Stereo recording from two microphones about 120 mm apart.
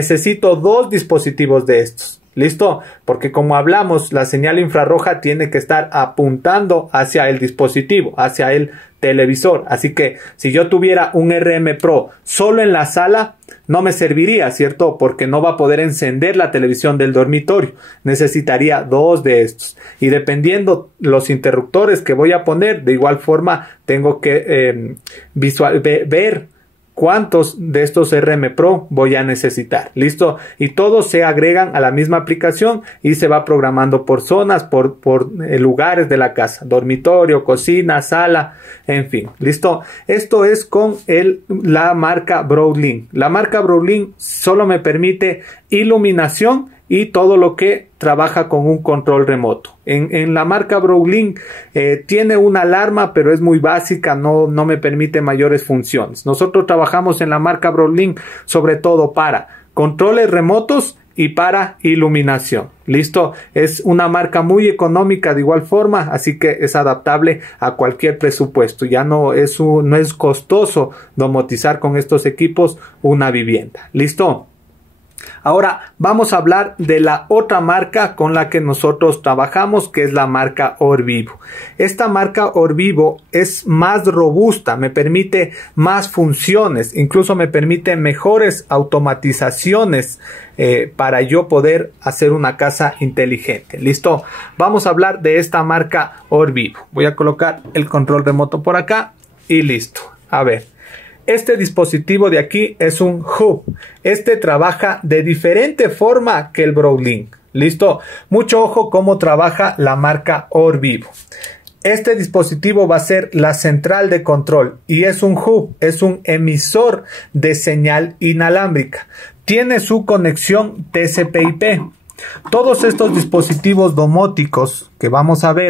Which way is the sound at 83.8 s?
20° left (ahead or behind).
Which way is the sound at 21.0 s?
20° left (ahead or behind).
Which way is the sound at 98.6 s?
5° right (ahead or behind).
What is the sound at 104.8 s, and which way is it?
Speech, 20° left (ahead or behind).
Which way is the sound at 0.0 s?
20° left (ahead or behind).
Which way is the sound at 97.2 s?
30° right (ahead or behind).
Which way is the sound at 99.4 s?
15° left (ahead or behind).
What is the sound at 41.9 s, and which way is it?
Speech, 20° left (ahead or behind).